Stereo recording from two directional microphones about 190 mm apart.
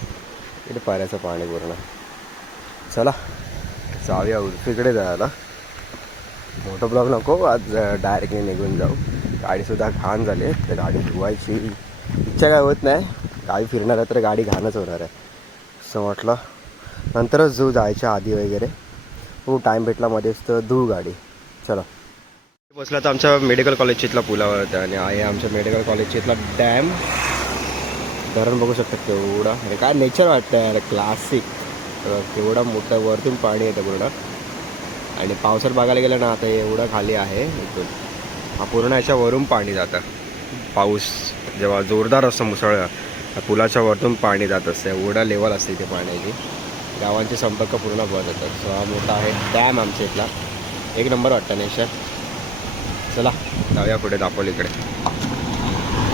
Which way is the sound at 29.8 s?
35° right (ahead or behind).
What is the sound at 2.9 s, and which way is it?
Speech, 15° left (ahead or behind).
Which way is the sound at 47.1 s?
30° right (ahead or behind).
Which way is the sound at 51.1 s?
30° right (ahead or behind).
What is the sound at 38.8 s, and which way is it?
Speech, 20° right (ahead or behind).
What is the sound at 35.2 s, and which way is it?
Speech, 35° right (ahead or behind).